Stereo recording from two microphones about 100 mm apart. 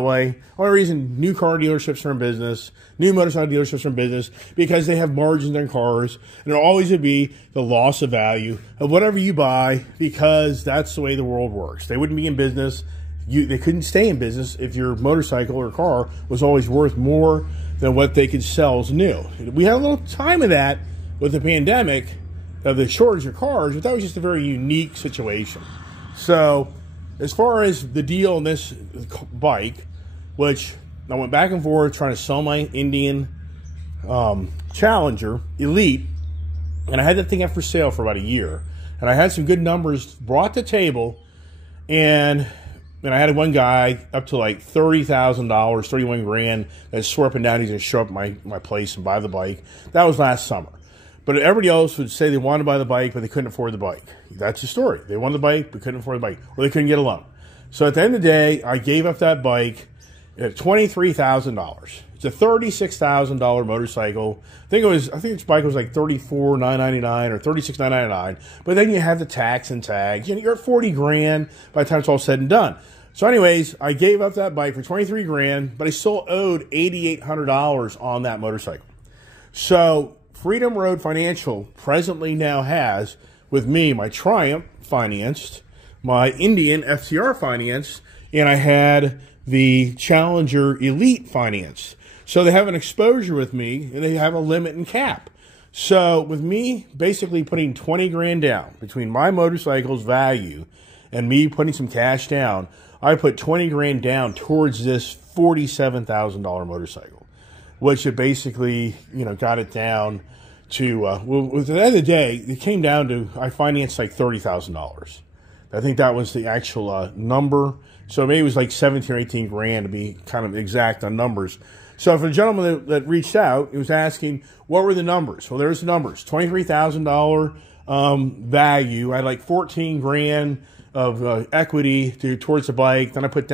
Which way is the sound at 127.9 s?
80° right.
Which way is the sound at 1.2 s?
65° right (ahead or behind).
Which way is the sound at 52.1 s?
55° right (ahead or behind).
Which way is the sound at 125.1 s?
50° right (ahead or behind).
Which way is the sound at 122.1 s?
25° right (ahead or behind).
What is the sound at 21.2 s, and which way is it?
Speech, 70° right (ahead or behind).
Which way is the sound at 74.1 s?
35° right (ahead or behind).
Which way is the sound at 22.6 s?
50° right (ahead or behind).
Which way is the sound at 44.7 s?
70° right (ahead or behind).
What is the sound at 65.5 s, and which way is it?
A man's voice, 50° right (ahead or behind).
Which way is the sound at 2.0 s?
45° right (ahead or behind).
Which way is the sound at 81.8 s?
45° right (ahead or behind).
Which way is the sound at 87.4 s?
35° right (ahead or behind).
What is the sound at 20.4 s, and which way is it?
Speech, 30° right (ahead or behind).